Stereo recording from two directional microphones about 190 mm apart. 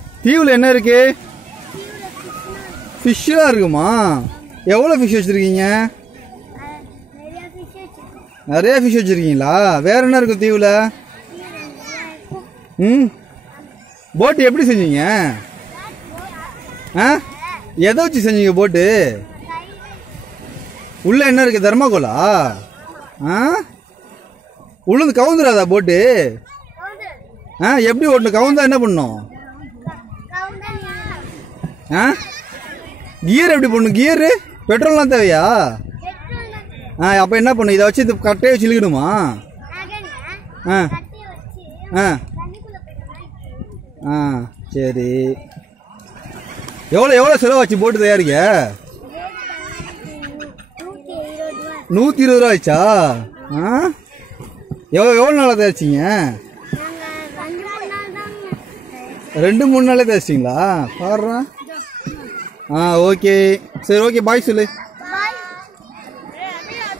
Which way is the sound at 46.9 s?
Centre (ahead or behind).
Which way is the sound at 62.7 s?
Centre (ahead or behind).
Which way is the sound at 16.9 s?
Centre (ahead or behind).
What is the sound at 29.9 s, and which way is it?
Children playing, 5° right (ahead or behind).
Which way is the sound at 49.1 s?
45° right (ahead or behind).